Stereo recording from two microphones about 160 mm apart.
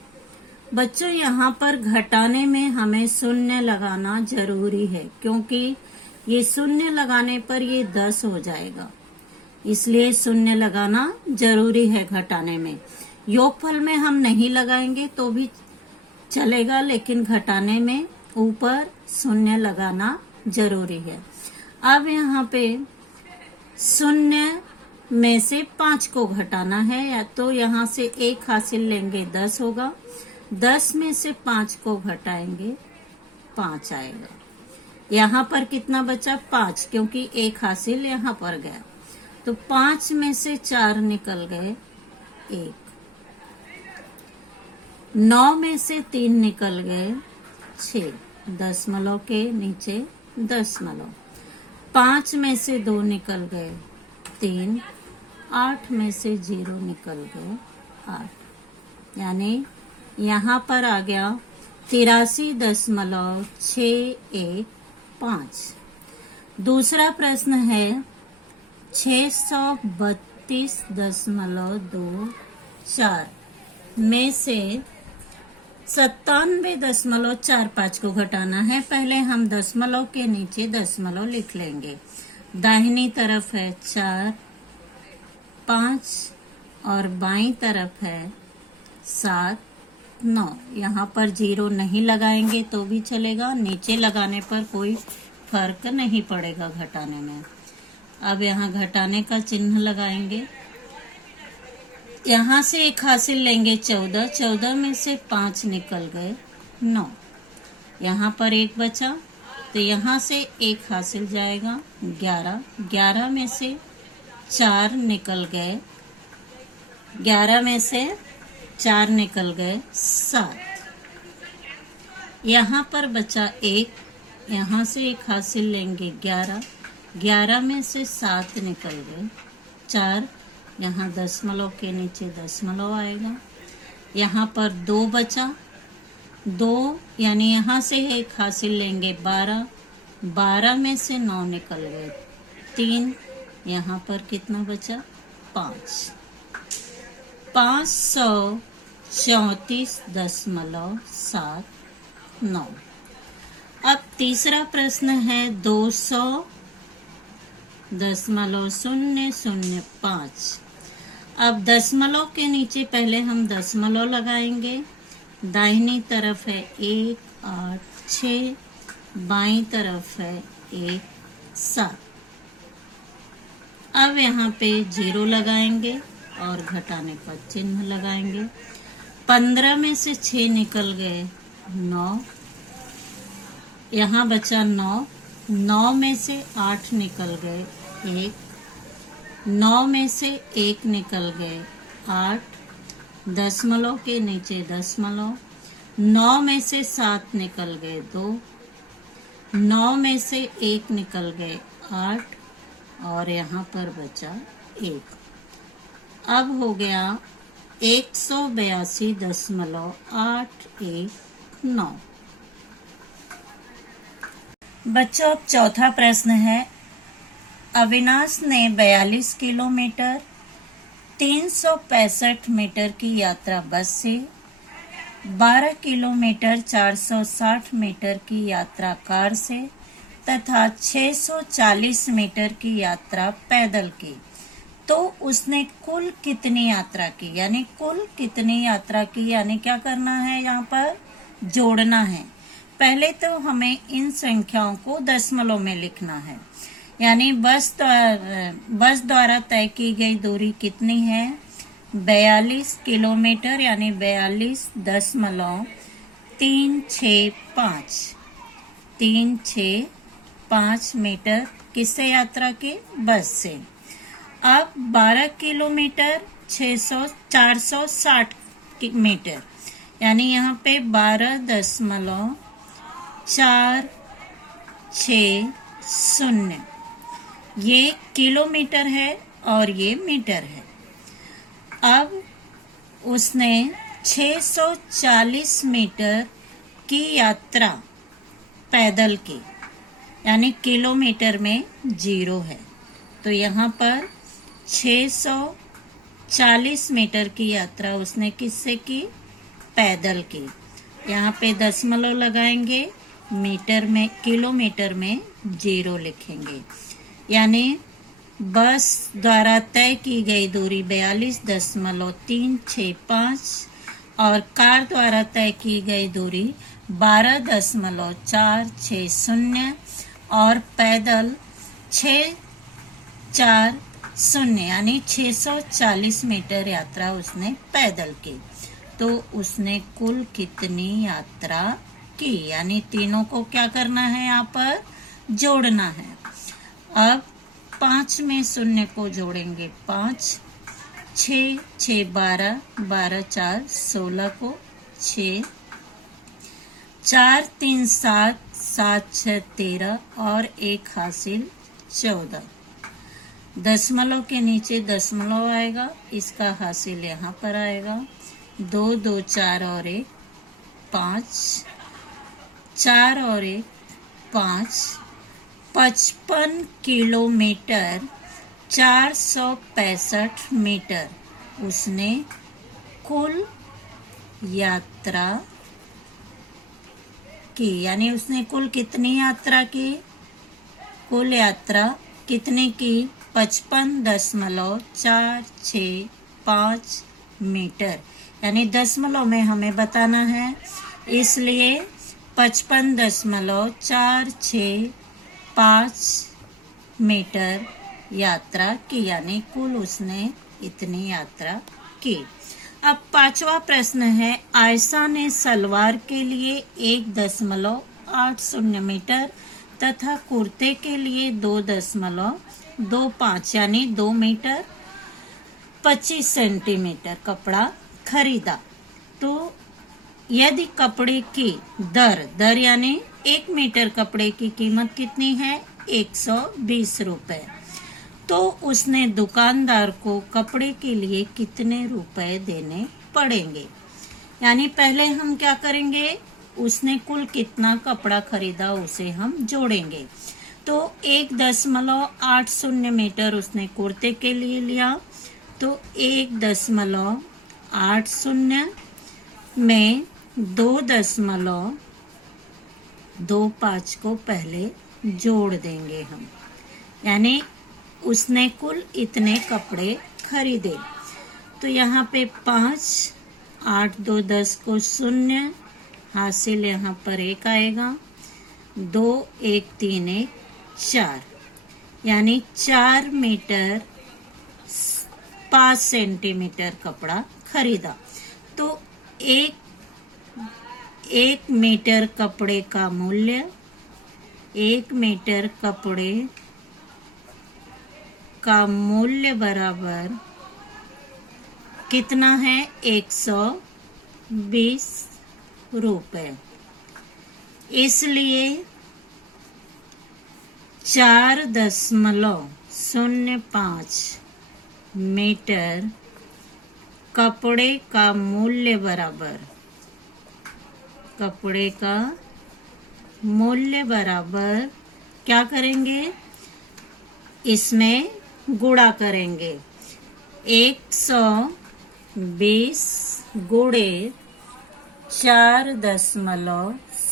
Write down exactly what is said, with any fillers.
बच्चों यहाँ पर घटाने में हमें शून्य लगाना जरूरी है, क्योंकि ये शून्य लगाने पर ये दस हो जाएगा, इसलिए शून्य लगाना जरूरी है घटाने में। योगफल में हम नहीं लगाएंगे तो भी चलेगा, लेकिन घटाने में ऊपर शून्य लगाना जरूरी है। अब यहाँ पे शून्य में से पांच को घटाना है, या तो यहाँ से एक हासिल लेंगे दस होगा, दस में से पांच को घटाएंगे पांच आएगा। यहाँ पर कितना बचा? पांच, क्योंकि एक हासिल यहाँ पर गया, तो पांच में से चार निकल गए एक। नौ में से तीन निकल गए छह, दशमलव के नीचे दशमलव। पांच में से दो निकल गए तीन, आठ में से जीरो निकल गए आठ, यानी यहाँ पर आ गया तिरासी दशमलव छ एक पाँच। दूसरा प्रश्न है छह सौ बत्तीस दशमलव दो चार में से सत्तानवे दशमलव चार पाँच को घटाना है। पहले हम दशमलव के नीचे दशमलव लिख लेंगे। दाहिनी तरफ है चार पाँच और बाईं तरफ है सात नौ। यहाँ पर जीरो नहीं लगाएंगे तो भी चलेगा, नीचे लगाने पर कोई फर्क नहीं पड़ेगा घटाने में। अब यहाँ घटाने का चिन्ह लगाएंगे। यहाँ से एक हासिल लेंगे चौदह, चौदह में से पाँच निकल गए नौ। यहाँ पर एक बचा तो यहाँ से एक हासिल जाएगा ग्यारह, ग्यारह में से चार निकल गए, ग्यारह में से चार निकल गए सात। यहाँ पर बचा एक, यहाँ से एक हासिल लेंगे ग्यारह, ग्यारह में से सात निकल गए चार, यहाँ दशमलव के नीचे दशमलव आएगा। यहाँ पर दो बचा, दो यानी यहाँ से एक हासिल लेंगे बारह, बारह में से नौ निकल गए तीन, यहाँ पर कितना बचा पाँच। पाँच सौ चौंतीस दशमलव सात नौ। अब तीसरा प्रश्न है दो सौ दशमलव शून्य शून्य पाँच। अब दशमलव के नीचे पहले हम दशमलव लगाएंगे। दाहिनी तरफ है एक आठ छः, बाईं तरफ है एक सात। अब यहाँ पे जीरो लगाएंगे और घटाने का चिन्ह लगाएंगे। पंद्रह में से छः निकल गए नौ, यहाँ बचा नौ, नौ में से आठ निकल गए एक, नौ में से एक निकल गए आठ, दशमलव के नीचे दशमलव। नौ में से सात निकल गए दो, नौ में से एक निकल गए आठ और यहाँ पर बचा एक। अब हो गया एक सौ बयासी दशमलव आठ एक नौ। बच्चों अब चौथा प्रश्न है अविनाश ने बयालीस किलोमीटर तीन सौ पैंसठ मीटर की यात्रा बस से, बारह किलोमीटर चार सौ साठ मीटर की यात्रा कार से तथा छह सौ चालीस मीटर की यात्रा पैदल की, तो उसने कुल कितनी यात्रा की, यानी कुल कितनी यात्रा की, यानी क्या करना है यहाँ पर जोड़ना है। पहले तो हमें इन संख्याओं को दशमलव में लिखना है, यानी बस द्वारा बस द्वारा तय की गई दूरी कितनी है बयालीस किलोमीटर, यानी बयालीस दशमलव तीन छः पाँच तीन छः पाँच मीटर किससे यात्रा की बस से। अब बारह किलोमीटर छः सौ चार सौ साठ मीटर, यानी यहाँ पे बारह दशमलव चार छ शून्य, ये किलोमीटर है और ये मीटर है। अब उसने छह सौ चालीस मीटर की यात्रा पैदल की, यानी किलोमीटर में जीरो है, तो यहाँ पर छह सौ चालीस मीटर की यात्रा उसने किससे की? पैदल की। यहाँ पे दशमलव लगाएंगे, मीटर में, किलोमीटर में जीरो लिखेंगे, यानी बस द्वारा तय की गई दूरी बयालीस दशमलव तीन छः पाँच और कार द्वारा तय की गई दूरी बारह दशमलव चार छः शून्य और पैदल छः चार शून्य, यानी छह सौ चालीस मीटर यात्रा उसने पैदल की। तो उसने कुल कितनी यात्रा की, यानी तीनों को क्या करना है, यहाँ पर जोड़ना है। अब पाँच में शून्य को जोड़ेंगे, पाँच, छः छः बारह, बारह चार सोलह को छः, चार तीन सात, सात छः तेरह और एक हासिल चौदह। दशमलव के नीचे दशमलव आएगा, इसका हासिल यहाँ पर आएगा, दो दो चार और एक पाँच, चार और एक पाँच, पचपन किलोमीटर चार सौ पैंसठ मीटर उसने कुल यात्रा की, यानी उसने कुल कितनी यात्रा की? कुल यात्रा कितने की? पचपन दशमलव चार छः पाँच मीटर, यानी दशमलव में हमें बताना है, इसलिए पचपन दशमलव चार छः पाँच मीटर यात्रा की, यानी कुल उसने इतनी यात्रा की। अब पांचवा प्रश्न है, आयशा ने सलवार के लिए एक दशमलव आठ शून्य मीटर तथा कुर्ते के लिए दो दशमलव दो पाँच यानी दो मीटर पच्चीस सेंटीमीटर कपड़ा खरीदा। तो यदि कपड़े की दर दर यानी एक मीटर कपड़े की कीमत कितनी है? एक सौ बीस रुपए। तो उसने दुकानदार को कपड़े के लिए कितने रुपए देने पड़ेंगे? यानी पहले हम क्या करेंगे, उसने कुल कितना कपड़ा खरीदा उसे हम जोड़ेंगे। तो एक दशमलव आठ शून्य मीटर उसने कुर्ते के लिए लिया, तो एक दशमलव आठ शून्य में दो दशमलव दो पाँच को पहले जोड़ देंगे हम, यानी उसने कुल इतने कपड़े खरीदे। तो यहाँ पे पाँच, आठ दो दस को शून्य, हासिल यहाँ पर एक आएगा, दो एक तीन एक चार, यानी चार मीटर पाँच सेंटीमीटर कपड़ा खरीदा। तो एक एक मीटर कपड़े का मूल्य, एक मीटर कपड़े का मूल्य बराबर कितना है? एक सौ बीस रुपए। इसलिए चार दशमलव शून्य पाँच मीटर कपड़े का मूल्य बराबर कपड़े का मूल्य बराबर क्या करेंगे, इसमें गुणा करेंगे। एक सौ बीस गुणे चार दशमलव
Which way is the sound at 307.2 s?
60° right (ahead or behind).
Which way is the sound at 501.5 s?
50° right (ahead or behind).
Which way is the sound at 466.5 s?
55° right (ahead or behind).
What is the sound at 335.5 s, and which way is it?
Speech, 70° right (ahead or behind).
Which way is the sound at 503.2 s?
55° right (ahead or behind).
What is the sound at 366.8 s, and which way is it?
A woman's voice, 60° right (ahead or behind).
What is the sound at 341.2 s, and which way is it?
Speech, 70° right (ahead or behind).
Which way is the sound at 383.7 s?
55° right (ahead or behind).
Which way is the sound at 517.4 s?
55° right (ahead or behind).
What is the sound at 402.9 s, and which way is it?
A woman's voice, 50° right (ahead or behind).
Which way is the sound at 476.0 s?
55° right (ahead or behind).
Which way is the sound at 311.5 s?
60° right (ahead or behind).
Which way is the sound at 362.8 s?
60° right (ahead or behind).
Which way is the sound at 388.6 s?
55° right (ahead or behind).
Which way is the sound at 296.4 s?
55° right (ahead or behind).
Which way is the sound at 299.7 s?
55° right (ahead or behind).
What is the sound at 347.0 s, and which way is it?
Speech, 65° right (ahead or behind).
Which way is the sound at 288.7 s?
55° right (ahead or behind).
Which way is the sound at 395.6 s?
50° right (ahead or behind).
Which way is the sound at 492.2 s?
55° right (ahead or behind).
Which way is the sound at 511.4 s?
55° right (ahead or behind).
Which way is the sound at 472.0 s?
55° right (ahead or behind).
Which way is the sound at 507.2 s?
55° right (ahead or behind).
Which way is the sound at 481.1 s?
60° right (ahead or behind).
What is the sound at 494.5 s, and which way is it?
Speech, 60° right (ahead or behind).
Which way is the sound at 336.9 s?
75° right (ahead or behind).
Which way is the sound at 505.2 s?
55° right (ahead or behind).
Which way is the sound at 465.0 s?
50° right (ahead or behind).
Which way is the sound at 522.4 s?
65° right (ahead or behind).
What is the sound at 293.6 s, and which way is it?
Speech, 55° right (ahead or behind).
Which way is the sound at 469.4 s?
55° right (ahead or behind).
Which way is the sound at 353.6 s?
55° right (ahead or behind).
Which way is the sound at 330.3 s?
75° right (ahead or behind).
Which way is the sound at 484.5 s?
55° right (ahead or behind).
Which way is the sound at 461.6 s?
50° right (ahead or behind).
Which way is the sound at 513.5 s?
55° right (ahead or behind).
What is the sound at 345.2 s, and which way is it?
Speech, 70° right (ahead or behind).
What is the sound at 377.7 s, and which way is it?
A woman's voice, 50° right (ahead or behind).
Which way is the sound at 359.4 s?
65° right (ahead or behind).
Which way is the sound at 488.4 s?
55° right (ahead or behind).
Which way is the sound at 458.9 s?
55° right (ahead or behind).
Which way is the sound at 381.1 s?
50° right (ahead or behind).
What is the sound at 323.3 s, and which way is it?
A woman's voice, 75° right (ahead or behind).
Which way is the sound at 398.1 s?
55° right (ahead or behind).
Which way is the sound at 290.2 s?
60° right (ahead or behind).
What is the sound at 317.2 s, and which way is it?
A woman's voice, 85° right.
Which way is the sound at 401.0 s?
55° right (ahead or behind).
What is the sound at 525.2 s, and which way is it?
Speech, 70° right (ahead or behind).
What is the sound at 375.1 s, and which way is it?
A woman's voice, 55° right (ahead or behind).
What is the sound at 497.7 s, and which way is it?
Speech, 60° right (ahead or behind).